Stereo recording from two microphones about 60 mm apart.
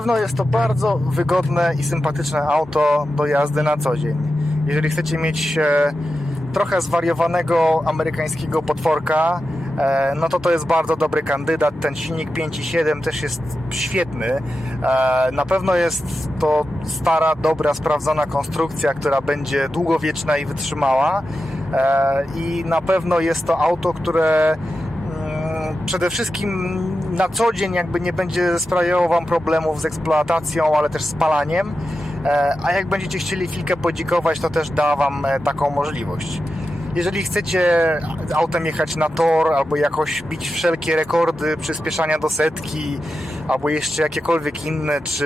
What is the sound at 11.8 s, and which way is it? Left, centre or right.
Speech, centre.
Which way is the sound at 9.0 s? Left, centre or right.
Right.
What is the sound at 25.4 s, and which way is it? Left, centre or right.
Speech, centre.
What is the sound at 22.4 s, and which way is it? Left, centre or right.
Speech, centre.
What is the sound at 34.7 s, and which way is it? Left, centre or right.
Speech, centre.